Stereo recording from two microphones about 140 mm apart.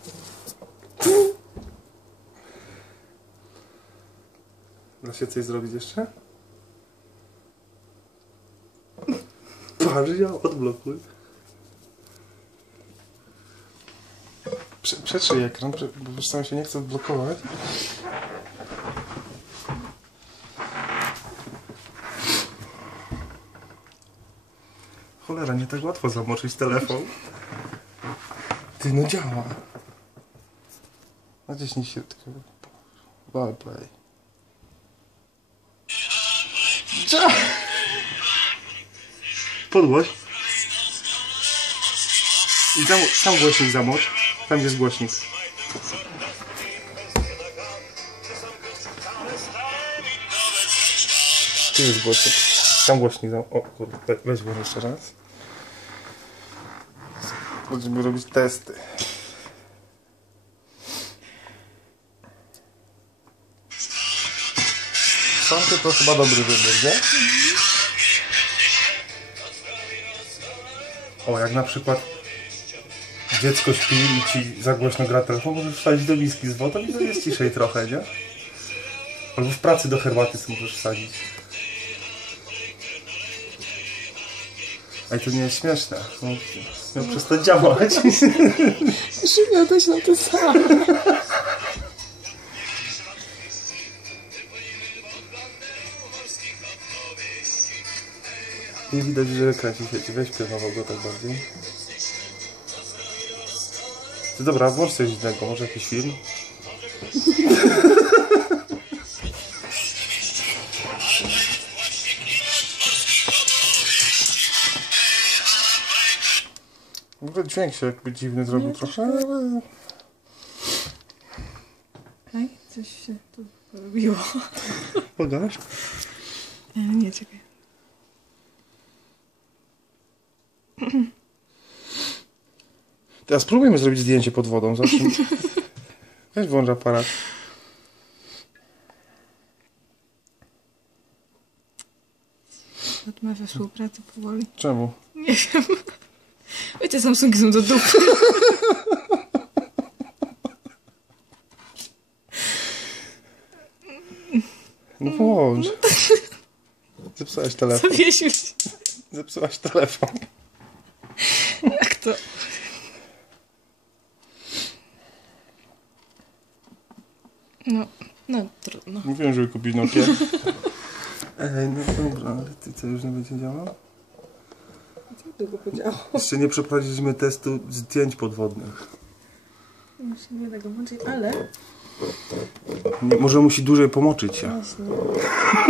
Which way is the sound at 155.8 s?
75° right (ahead or behind).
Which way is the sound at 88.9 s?
40° right (ahead or behind).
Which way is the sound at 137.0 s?
65° right (ahead or behind).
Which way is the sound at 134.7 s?
60° right (ahead or behind).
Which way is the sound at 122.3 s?
45° right (ahead or behind).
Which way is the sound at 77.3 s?
5° left (ahead or behind).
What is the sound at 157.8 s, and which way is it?
Speech, 55° right (ahead or behind).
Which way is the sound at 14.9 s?
Centre (ahead or behind).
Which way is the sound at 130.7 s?
60° right (ahead or behind).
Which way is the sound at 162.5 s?
75° right (ahead or behind).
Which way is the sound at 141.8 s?
60° right (ahead or behind).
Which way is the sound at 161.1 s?
90° right.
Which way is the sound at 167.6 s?
90° right.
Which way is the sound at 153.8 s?
60° right (ahead or behind).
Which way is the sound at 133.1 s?
10° left (ahead or behind).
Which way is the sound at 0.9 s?
5° left (ahead or behind).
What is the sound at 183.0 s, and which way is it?
Speech, 10° left (ahead or behind).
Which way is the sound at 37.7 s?
20° left (ahead or behind).